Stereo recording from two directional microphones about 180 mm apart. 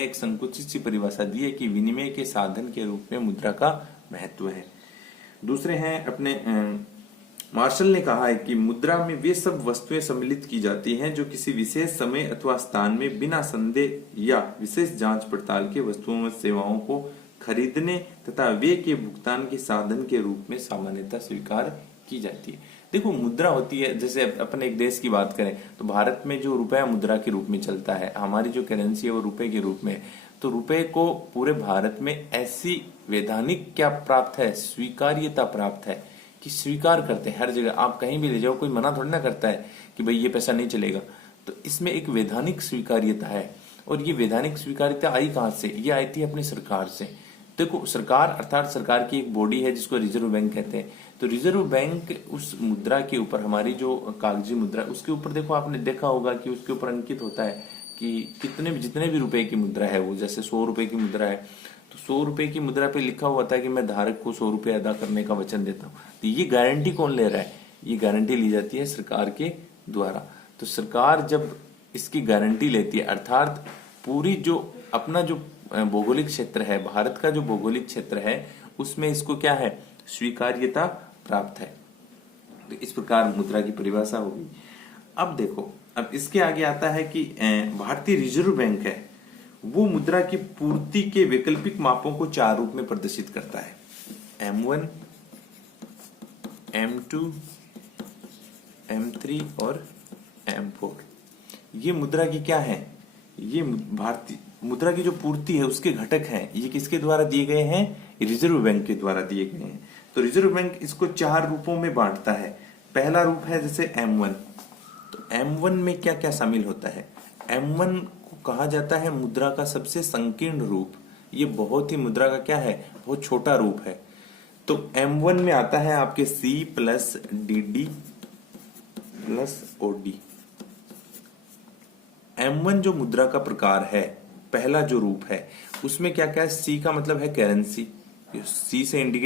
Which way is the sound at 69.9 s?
25° left (ahead or behind).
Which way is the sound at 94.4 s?
35° left (ahead or behind).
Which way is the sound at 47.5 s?
15° left (ahead or behind).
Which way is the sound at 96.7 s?
35° left (ahead or behind).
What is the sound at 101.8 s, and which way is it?
Speech, 20° left (ahead or behind).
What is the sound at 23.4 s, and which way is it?
Speech, 25° left (ahead or behind).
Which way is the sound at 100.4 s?
35° left (ahead or behind).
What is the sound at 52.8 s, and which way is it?
Speech, 15° left (ahead or behind).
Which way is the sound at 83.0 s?
5° left (ahead or behind).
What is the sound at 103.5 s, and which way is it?
Speech, 5° left (ahead or behind).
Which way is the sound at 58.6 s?
20° left (ahead or behind).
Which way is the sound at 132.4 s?
30° left (ahead or behind).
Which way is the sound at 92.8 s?
25° left (ahead or behind).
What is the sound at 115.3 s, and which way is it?
Speech, 35° left (ahead or behind).